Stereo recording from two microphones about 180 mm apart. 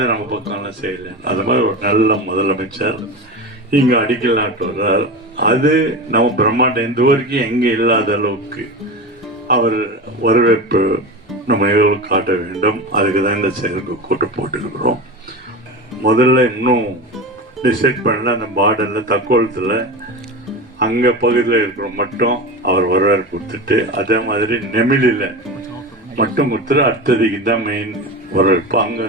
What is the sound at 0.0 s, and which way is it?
Speech, 65° right (ahead or behind).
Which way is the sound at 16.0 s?
75° right (ahead or behind).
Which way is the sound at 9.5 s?
55° right (ahead or behind).